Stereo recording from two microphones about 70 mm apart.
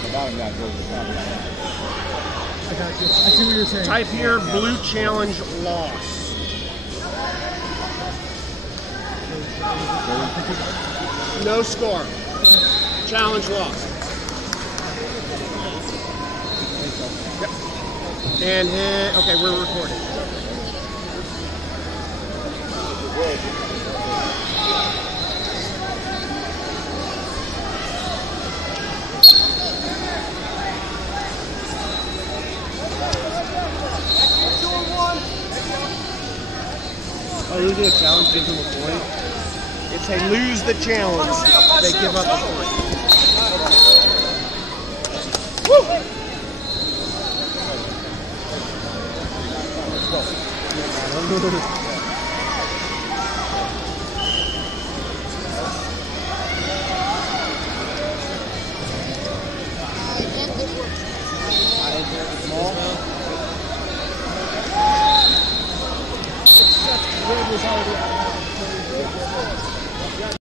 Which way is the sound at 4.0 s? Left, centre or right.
Centre.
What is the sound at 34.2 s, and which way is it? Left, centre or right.
Basketball bounce, left.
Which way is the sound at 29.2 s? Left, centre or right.
Centre.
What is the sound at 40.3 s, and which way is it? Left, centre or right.
Speech, centre.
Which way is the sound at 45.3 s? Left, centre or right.
Left.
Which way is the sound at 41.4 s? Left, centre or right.
Right.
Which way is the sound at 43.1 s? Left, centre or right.
Left.